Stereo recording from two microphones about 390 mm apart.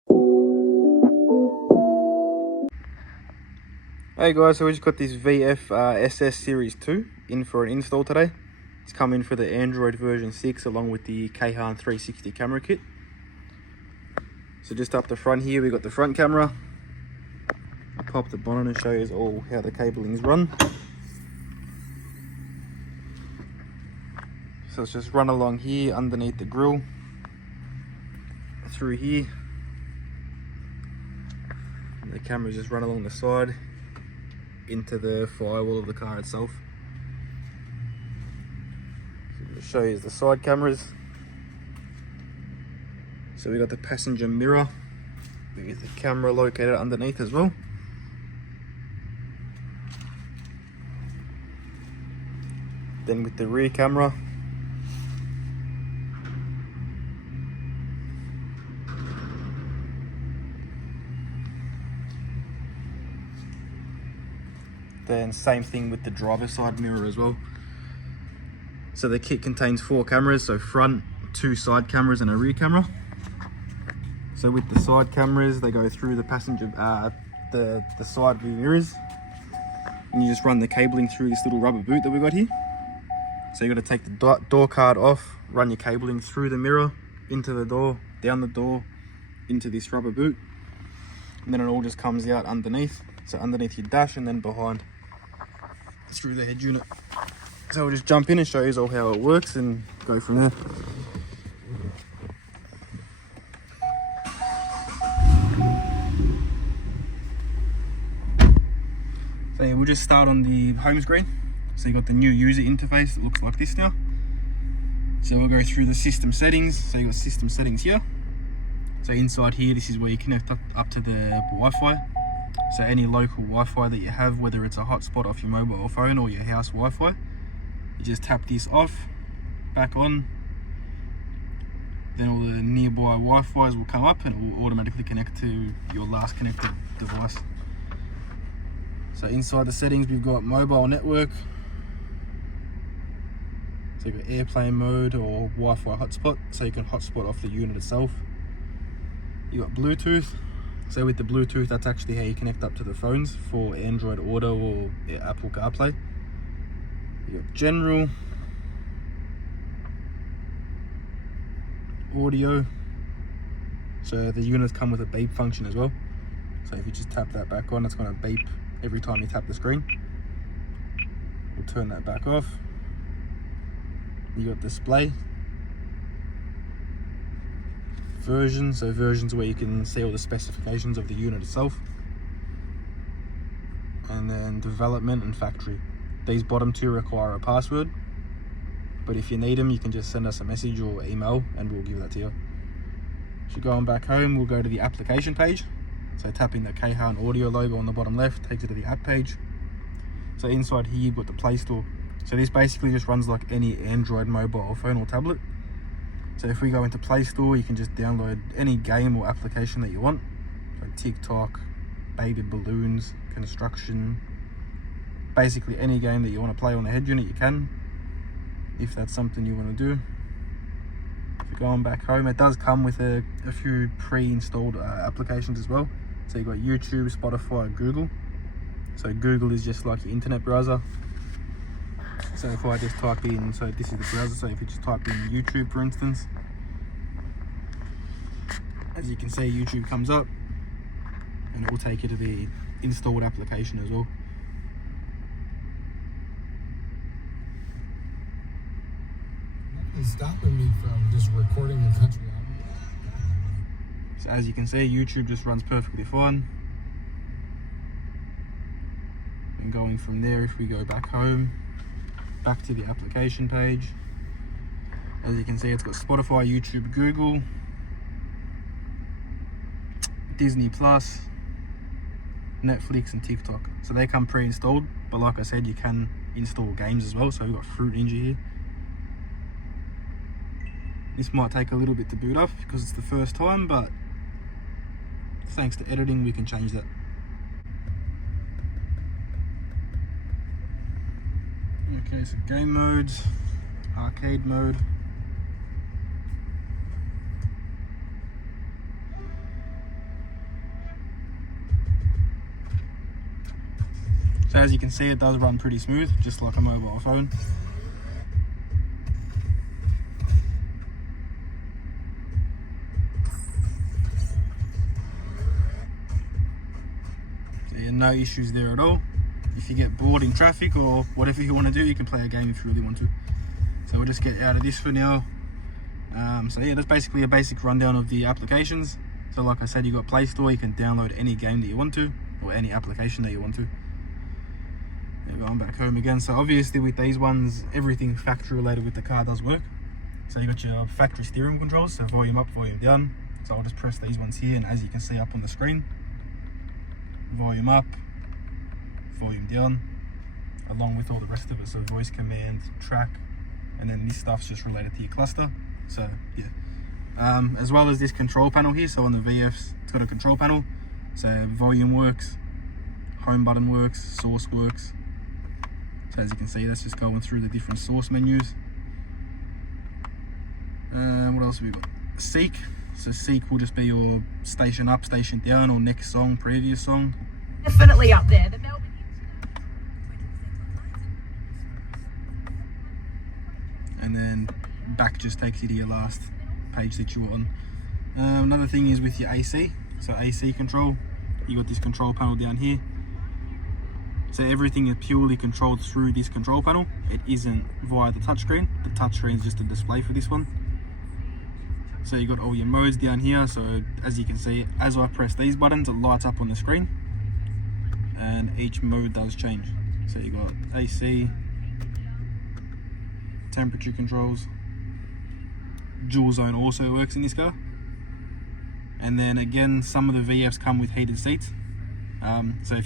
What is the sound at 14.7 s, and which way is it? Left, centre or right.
Speech, centre.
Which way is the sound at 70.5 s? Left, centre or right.
Right.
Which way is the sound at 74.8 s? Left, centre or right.
Right.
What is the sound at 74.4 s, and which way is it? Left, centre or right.
Speech, right.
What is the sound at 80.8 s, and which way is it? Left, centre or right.
Speech, right.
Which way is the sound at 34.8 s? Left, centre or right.
Right.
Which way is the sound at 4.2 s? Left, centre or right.
Centre.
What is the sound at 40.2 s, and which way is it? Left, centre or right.
Speech, right.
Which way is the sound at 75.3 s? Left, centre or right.
Right.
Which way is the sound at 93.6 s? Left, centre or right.
Centre.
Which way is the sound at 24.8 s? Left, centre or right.
Centre.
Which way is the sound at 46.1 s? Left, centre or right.
Right.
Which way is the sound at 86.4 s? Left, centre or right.
Centre.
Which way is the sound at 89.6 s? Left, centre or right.
Right.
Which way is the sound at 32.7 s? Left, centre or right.
Right.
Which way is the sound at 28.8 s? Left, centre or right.
Right.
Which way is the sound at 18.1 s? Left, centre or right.
Centre.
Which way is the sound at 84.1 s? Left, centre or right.
Centre.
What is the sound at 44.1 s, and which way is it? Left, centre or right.
Speech, right.